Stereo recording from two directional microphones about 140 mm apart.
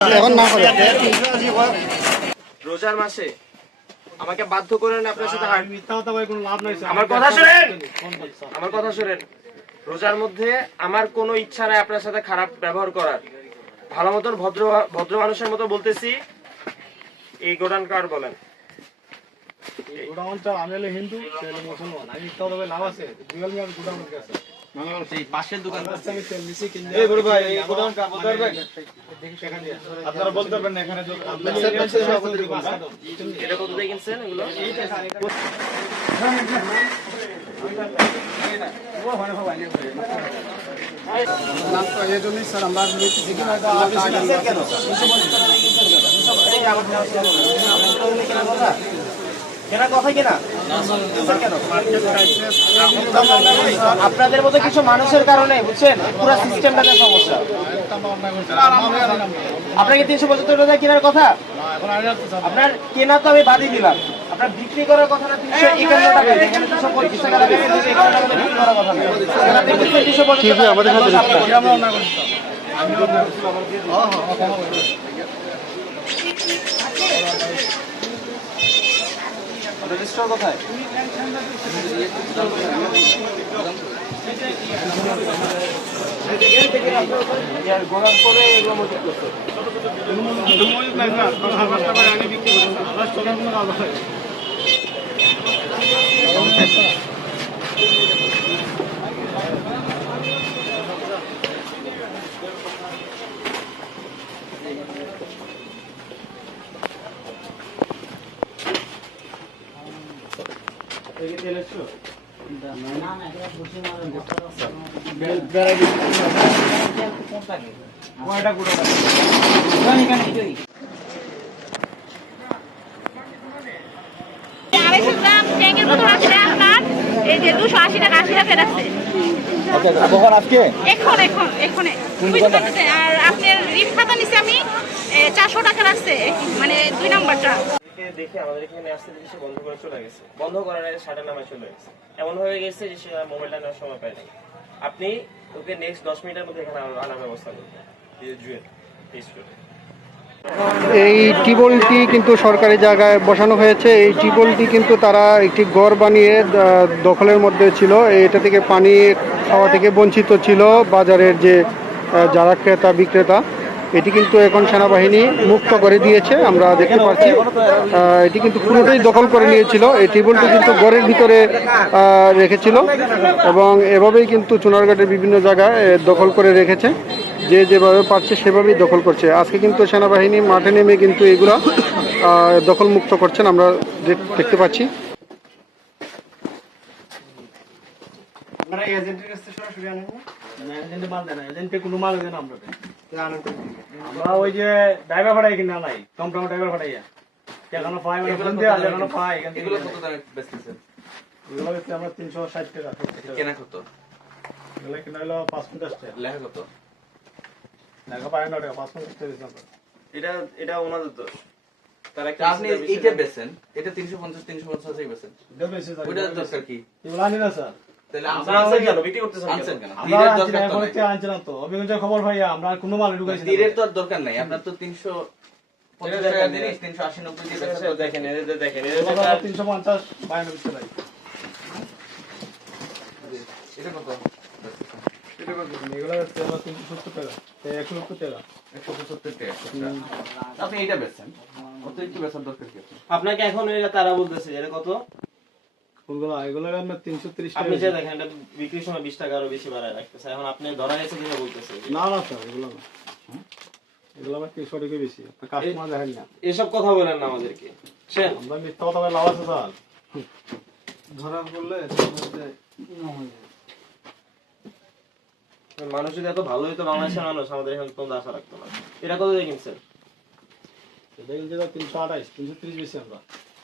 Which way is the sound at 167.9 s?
Centre (ahead or behind).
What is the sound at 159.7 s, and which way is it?
Speech, centre (ahead or behind).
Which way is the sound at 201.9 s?
Centre (ahead or behind).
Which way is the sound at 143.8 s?
25° left (ahead or behind).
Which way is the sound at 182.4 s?
Centre (ahead or behind).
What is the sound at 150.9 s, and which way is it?
Speech, centre (ahead or behind).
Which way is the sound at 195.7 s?
5° left (ahead or behind).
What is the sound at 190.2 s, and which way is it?
Speech, 5° right (ahead or behind).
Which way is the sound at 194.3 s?
10° left (ahead or behind).